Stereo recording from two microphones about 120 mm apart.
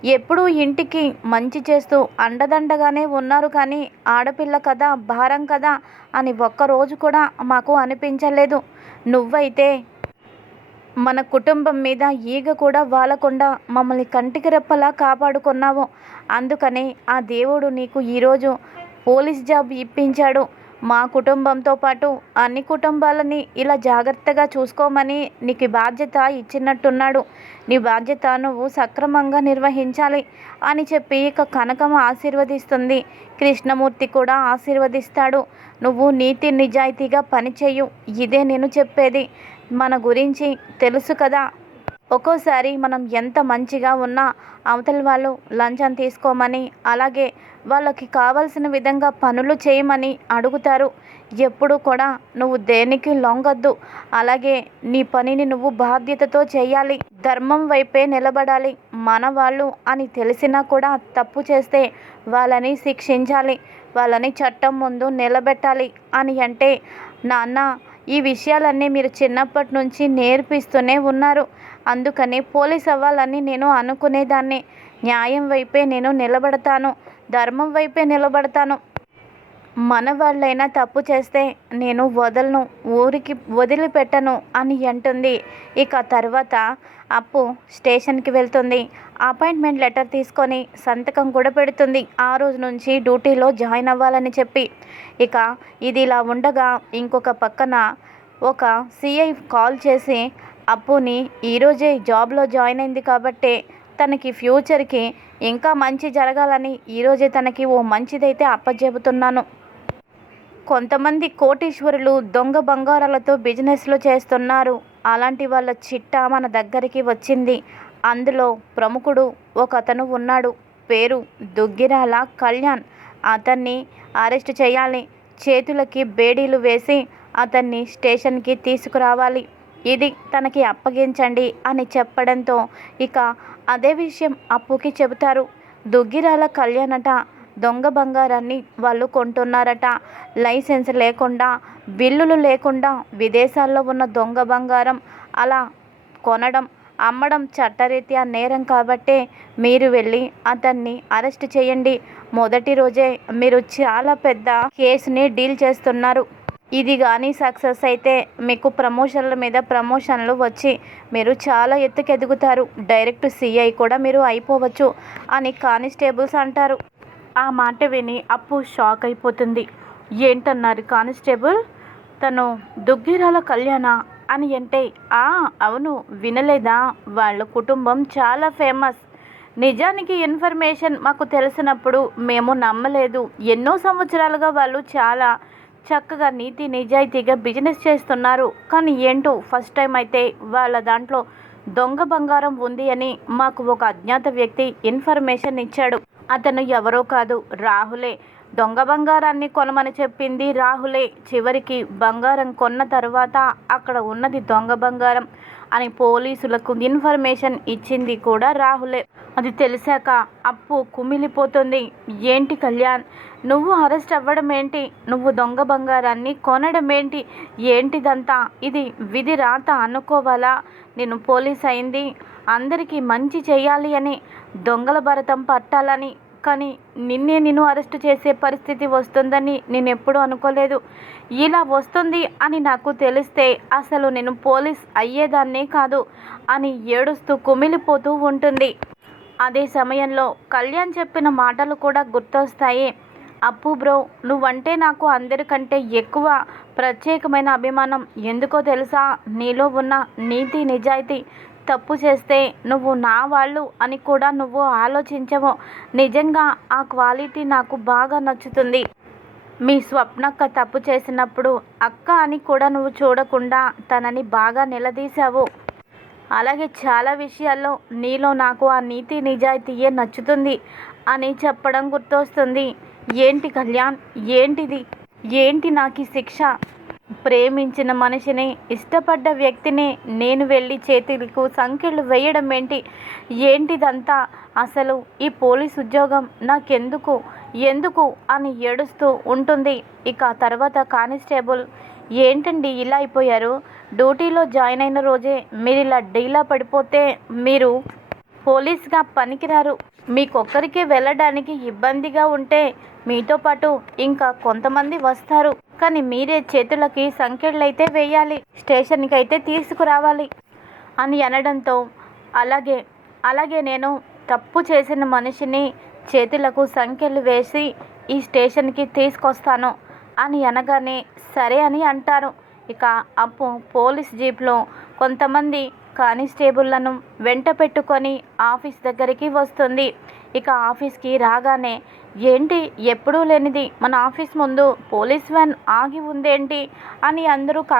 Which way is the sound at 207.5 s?
55° right (ahead or behind).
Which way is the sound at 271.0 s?
45° right (ahead or behind).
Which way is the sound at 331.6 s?
50° right (ahead or behind).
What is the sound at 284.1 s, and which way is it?
A woman's voice, 5° left (ahead or behind).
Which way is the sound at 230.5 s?
55° right (ahead or behind).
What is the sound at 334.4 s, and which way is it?
A woman's voice, 50° right (ahead or behind).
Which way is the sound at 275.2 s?
65° right (ahead or behind).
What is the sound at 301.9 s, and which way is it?
A woman's voice, 55° right (ahead or behind).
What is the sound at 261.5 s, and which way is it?
Speech, 45° right (ahead or behind).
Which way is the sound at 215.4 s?
50° right (ahead or behind).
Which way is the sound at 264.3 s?
5° left (ahead or behind).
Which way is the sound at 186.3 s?
50° right (ahead or behind).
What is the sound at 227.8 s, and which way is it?
A woman's voice, 50° right (ahead or behind).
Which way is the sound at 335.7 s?
50° right (ahead or behind).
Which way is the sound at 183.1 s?
50° right (ahead or behind).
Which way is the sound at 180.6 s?
50° right (ahead or behind).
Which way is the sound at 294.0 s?
45° right (ahead or behind).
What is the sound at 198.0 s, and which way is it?
A woman's voice, 50° right (ahead or behind).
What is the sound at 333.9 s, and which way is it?
A woman's voice, centre (ahead or behind).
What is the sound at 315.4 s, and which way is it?
A woman's voice, 40° right (ahead or behind).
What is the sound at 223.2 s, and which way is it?
A woman's voice, 50° right (ahead or behind).